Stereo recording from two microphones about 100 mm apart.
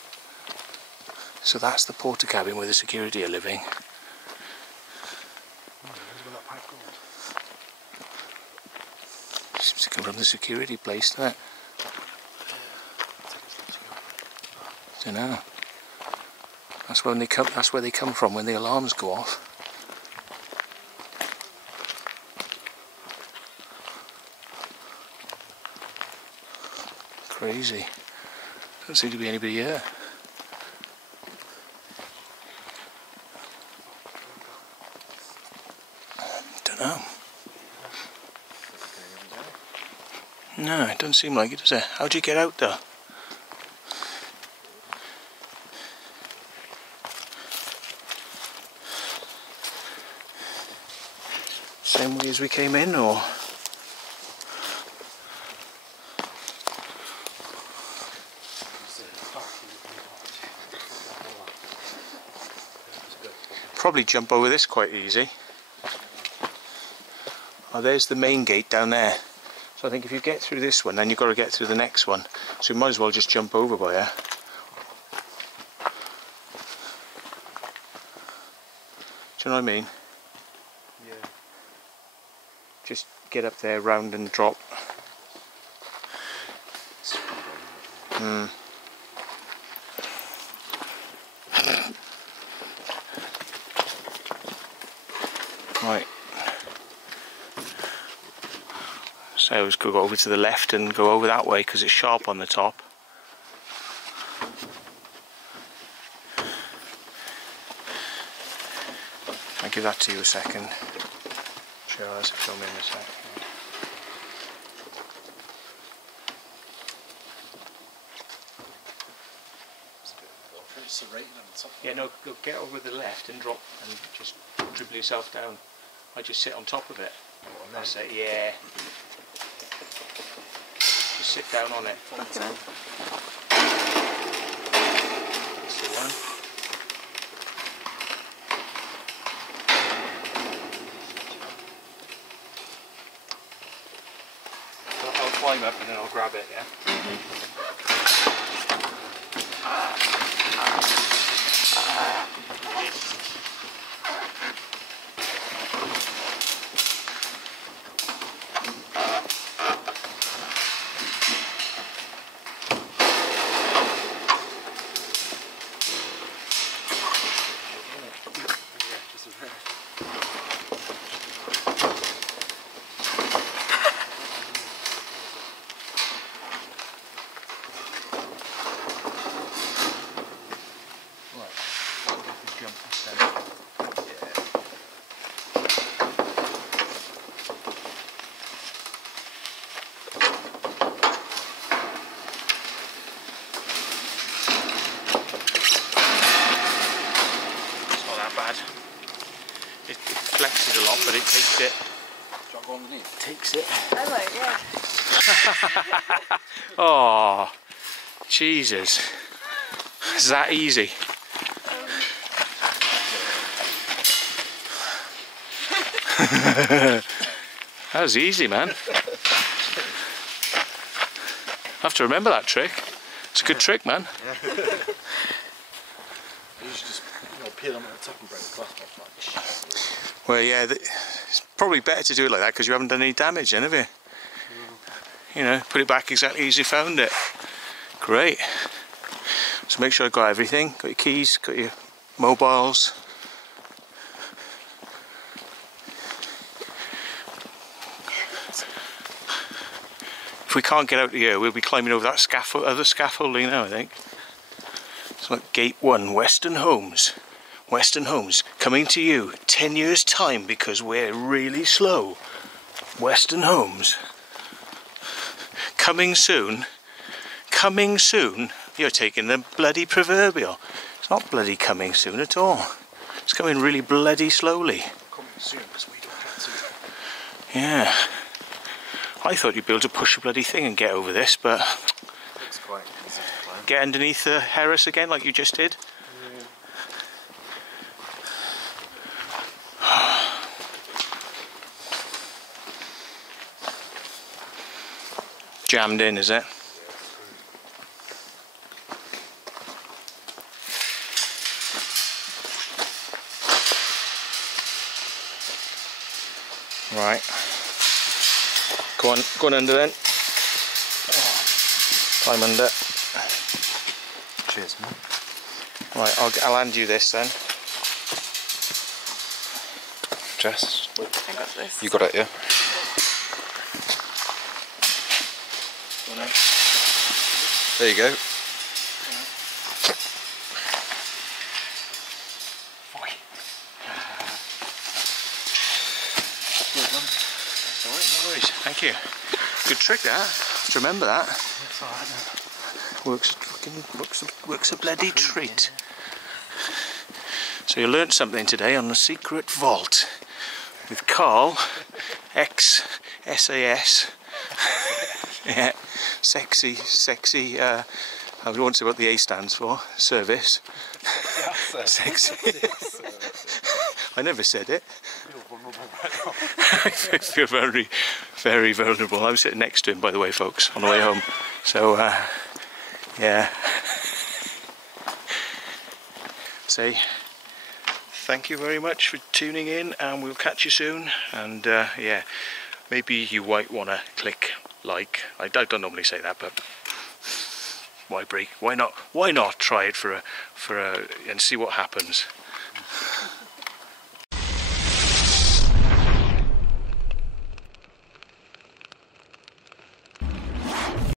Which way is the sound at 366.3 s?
25° right (ahead or behind).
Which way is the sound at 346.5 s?
5° right (ahead or behind).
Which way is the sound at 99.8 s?
30° right (ahead or behind).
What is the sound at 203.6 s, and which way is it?
Speech, 35° left (ahead or behind).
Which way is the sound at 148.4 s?
5° left (ahead or behind).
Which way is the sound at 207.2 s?
20° left (ahead or behind).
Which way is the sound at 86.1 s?
Centre (ahead or behind).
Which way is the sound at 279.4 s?
15° left (ahead or behind).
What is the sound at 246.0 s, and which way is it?
Sniff, 30° right (ahead or behind).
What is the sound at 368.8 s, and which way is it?
Speech, 30° left (ahead or behind).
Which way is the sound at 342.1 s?
35° right (ahead or behind).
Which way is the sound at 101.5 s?
25° left (ahead or behind).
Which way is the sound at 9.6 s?
30° right (ahead or behind).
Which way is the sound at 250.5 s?
5° left (ahead or behind).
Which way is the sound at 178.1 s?
35° right (ahead or behind).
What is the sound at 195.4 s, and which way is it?
Cutlery, 30° right (ahead or behind).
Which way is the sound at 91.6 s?
35° left (ahead or behind).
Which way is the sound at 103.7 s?
35° right (ahead or behind).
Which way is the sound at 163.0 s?
30° right (ahead or behind).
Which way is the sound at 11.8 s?
35° left (ahead or behind).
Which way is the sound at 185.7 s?
35° right (ahead or behind).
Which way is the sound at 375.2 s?
Centre (ahead or behind).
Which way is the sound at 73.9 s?
40° right (ahead or behind).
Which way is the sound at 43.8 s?
Centre (ahead or behind).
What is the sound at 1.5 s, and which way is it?
Speech, 35° right (ahead or behind).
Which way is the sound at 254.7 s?
Centre (ahead or behind).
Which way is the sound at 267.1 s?
Centre (ahead or behind).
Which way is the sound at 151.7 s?
Centre (ahead or behind).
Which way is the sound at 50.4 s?
35° left (ahead or behind).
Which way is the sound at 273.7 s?
20° right (ahead or behind).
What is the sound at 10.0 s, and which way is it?
Speech, 30° right (ahead or behind).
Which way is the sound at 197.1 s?
30° right (ahead or behind).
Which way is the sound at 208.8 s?
5° left (ahead or behind).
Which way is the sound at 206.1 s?
35° right (ahead or behind).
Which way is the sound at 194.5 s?
30° right (ahead or behind).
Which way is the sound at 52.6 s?
35° right (ahead or behind).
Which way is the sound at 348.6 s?
15° right (ahead or behind).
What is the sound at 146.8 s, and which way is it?
Speech, 10° left (ahead or behind).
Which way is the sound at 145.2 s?
35° right (ahead or behind).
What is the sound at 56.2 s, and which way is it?
Walk, 5° left (ahead or behind).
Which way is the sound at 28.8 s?
5° right (ahead or behind).